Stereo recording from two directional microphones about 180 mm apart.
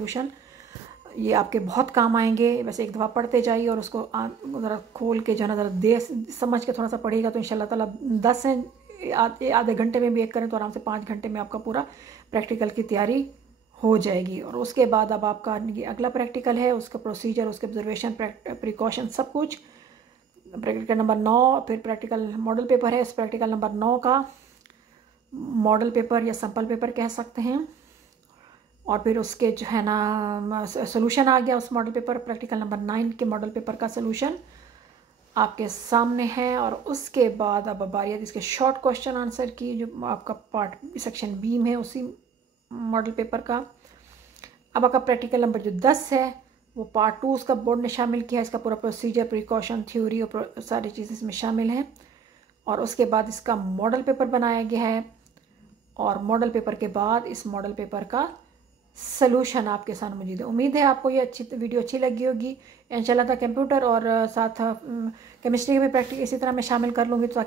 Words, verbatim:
Solution ये आपके बहुत काम आएंगे। वैसे एक दफ़ा पढ़ते जाइए और उसको ज़रा खोल के जो है ना ज़रा दे समझ के थोड़ा सा पढ़िएगा तो इंशाल्लाह ताला दस से आधे घंटे में भी एक करें तो आराम से पाँच घंटे में आपका पूरा प्रैक्टिकल की तैयारी हो जाएगी। और उसके बाद अब आपका ये अगला प्रैक्टिकल है, उसका प्रोसीजर, उसके ऑब्जर्वेशन, प्रिकॉशन, सब कुछ। प्रैक्टिकल नंबर नौ, फिर प्रैक्टिकल मॉडल पेपर है। इस प्रैक्टिकल नंबर नौ का मॉडल पेपर या सैम्पल पेपर कह सकते हैं। और फिर उसके जो है ना सोल्यूशन आ गया उस model paper. Practical number nine के मॉडल पेपर का सोल्यूशन आपके सामने है। और उसके बाद अब बारी आती इसके शॉर्ट क्वेश्चन आंसर की, जो आपका पार्ट सेक्शन बी में उसी मॉडल पेपर का। अब आपका प्रैक्टिकल नंबर जो दस है वो पार्ट टू उसका बोर्ड ने शामिल किया है। इसका पूरा प्रोसीजर, प्रिकॉशन, थ्योरी और सारी चीज़ें इसमें शामिल हैं। और उसके बाद इसका मॉडल पेपर बनाया गया है। और मॉडल पेपर के बाद इस मॉडल पेपर का सलूशन आपके साथ मौजूद है। उम्मीद है आपको ये अच्छी वीडियो अच्छी लगी होगी। इंशाल्लाह कंप्यूटर और साथ केमिस्ट्री के भी प्रैक्टिकल इसी तरह मैं शामिल कर लूँगी। तो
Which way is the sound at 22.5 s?
20° right (ahead or behind).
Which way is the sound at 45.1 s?
20° right (ahead or behind).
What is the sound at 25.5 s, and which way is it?
A woman's voice, 25° right (ahead or behind).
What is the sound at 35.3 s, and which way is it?
A woman's voice, 20° right (ahead or behind).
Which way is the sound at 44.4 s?
20° right (ahead or behind).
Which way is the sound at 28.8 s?
20° right (ahead or behind).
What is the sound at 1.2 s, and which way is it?
A woman's voice, 20° right (ahead or behind).